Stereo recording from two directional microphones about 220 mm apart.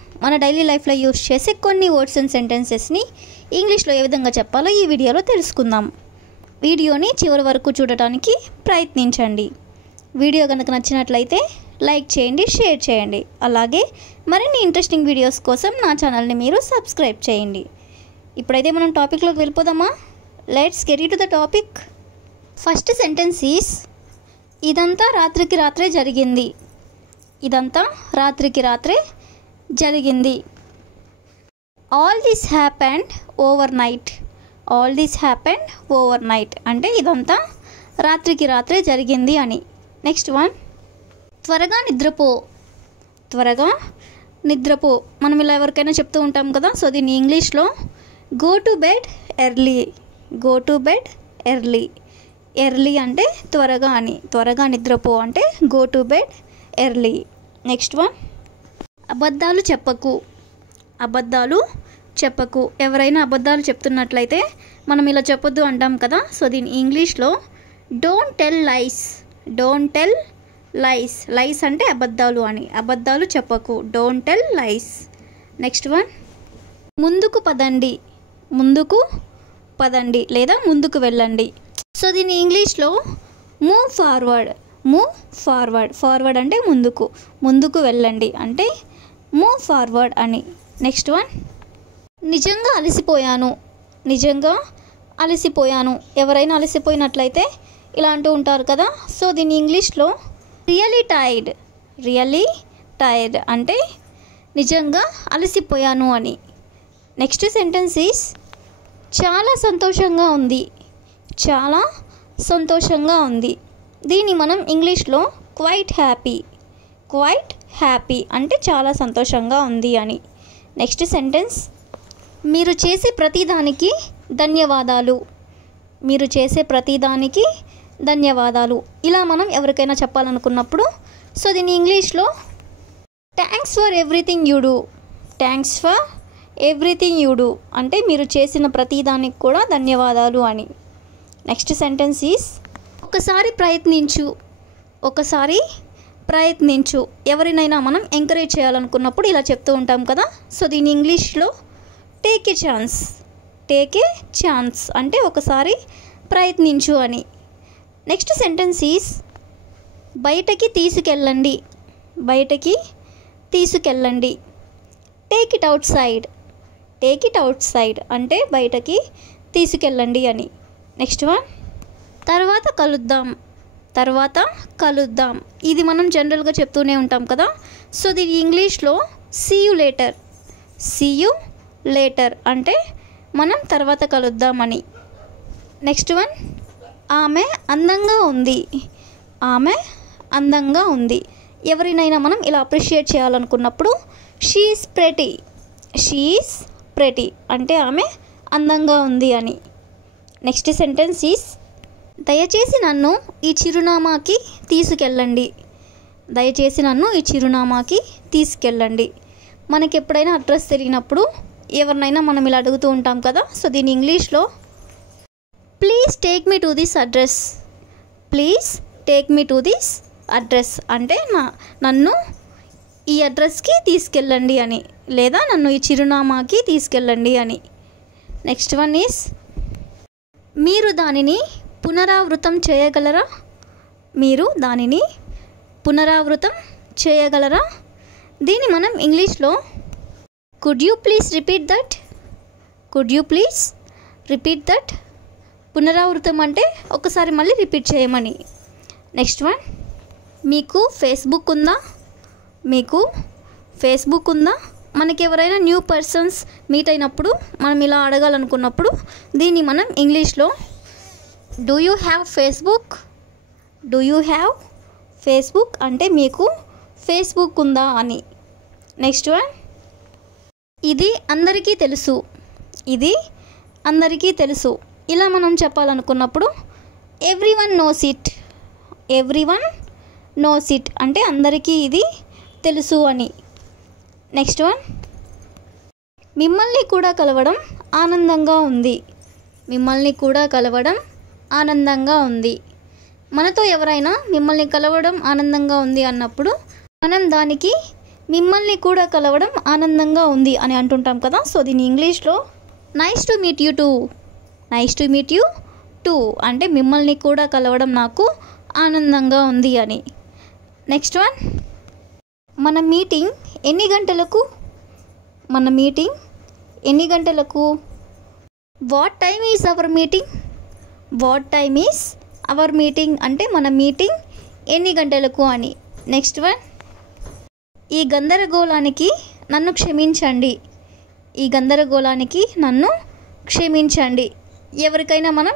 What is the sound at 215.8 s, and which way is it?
Speech, 45° right (ahead or behind).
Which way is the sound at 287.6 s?
40° right (ahead or behind).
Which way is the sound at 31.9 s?
40° right (ahead or behind).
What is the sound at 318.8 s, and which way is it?
A woman's voice, 40° right (ahead or behind).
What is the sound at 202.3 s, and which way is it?
A woman's voice, 40° right (ahead or behind).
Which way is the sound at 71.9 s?
40° right (ahead or behind).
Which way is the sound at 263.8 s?
40° right (ahead or behind).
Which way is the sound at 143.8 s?
45° right (ahead or behind).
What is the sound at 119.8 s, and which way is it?
A woman's voice, 40° right (ahead or behind).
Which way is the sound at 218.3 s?
50° right (ahead or behind).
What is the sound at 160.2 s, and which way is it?
A woman's voice, 45° right (ahead or behind).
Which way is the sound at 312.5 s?
35° right (ahead or behind).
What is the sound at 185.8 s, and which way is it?
A woman's voice, 40° right (ahead or behind).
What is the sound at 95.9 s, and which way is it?
A woman's voice, 40° right (ahead or behind).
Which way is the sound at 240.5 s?
40° right (ahead or behind).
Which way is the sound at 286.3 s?
40° right (ahead or behind).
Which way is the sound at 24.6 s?
40° right (ahead or behind).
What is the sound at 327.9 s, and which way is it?
A woman's voice, 40° right (ahead or behind).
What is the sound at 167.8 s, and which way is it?
A woman's voice, 40° right (ahead or behind).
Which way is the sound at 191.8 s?
40° right (ahead or behind).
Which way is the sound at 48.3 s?
40° right (ahead or behind).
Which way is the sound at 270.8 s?
45° right (ahead or behind).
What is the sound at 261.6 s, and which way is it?
A woman's voice, 40° right (ahead or behind).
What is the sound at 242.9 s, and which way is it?
A woman's voice, 45° right (ahead or behind).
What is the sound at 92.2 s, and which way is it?
A woman's voice, 40° right (ahead or behind).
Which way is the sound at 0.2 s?
40° right (ahead or behind).